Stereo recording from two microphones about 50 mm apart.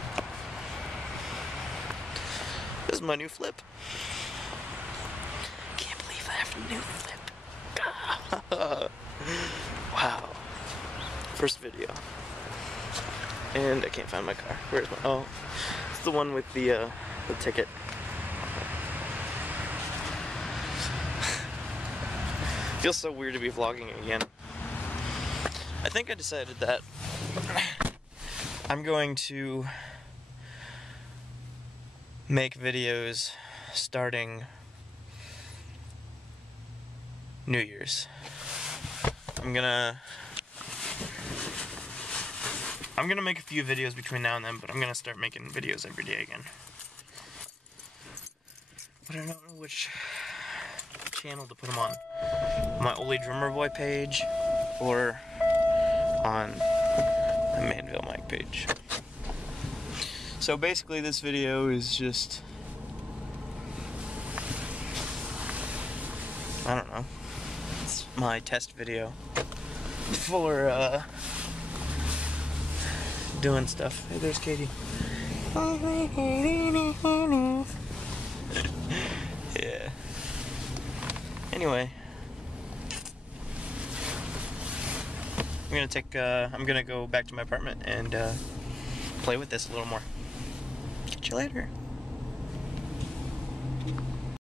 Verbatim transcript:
This is my new flip. Can't believe I have a new flip. Wow. First video. And I can't find my car. Where's my... Oh. It's the one with the, uh, the ticket. Feels so weird to be vlogging again. I think I decided that I'm going to make videos starting New Year's. I'm gonna I'm gonna make a few videos between now and then, but I'm gonna start making videos every day again. But I don't know which channel to put them on. My Oli Drummer Boy page or on the Manville Mike page. So basically this video is just, I don't know, it's my test video for uh, doing stuff. Hey, there's Katie. Yeah. Anyway, I'm gonna take, uh, I'm gonna go back to my apartment and uh, play with this a little more. Catch you later.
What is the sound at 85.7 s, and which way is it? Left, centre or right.
Speech, centre.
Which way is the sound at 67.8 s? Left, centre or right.
Centre.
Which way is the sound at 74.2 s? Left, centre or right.
Left.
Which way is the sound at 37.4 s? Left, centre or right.
Centre.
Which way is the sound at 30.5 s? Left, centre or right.
Centre.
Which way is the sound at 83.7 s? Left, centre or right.
Right.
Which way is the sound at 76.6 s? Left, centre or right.
Left.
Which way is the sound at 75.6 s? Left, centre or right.
Left.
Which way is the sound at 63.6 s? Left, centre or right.
Centre.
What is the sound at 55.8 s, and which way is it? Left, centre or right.
Music, centre.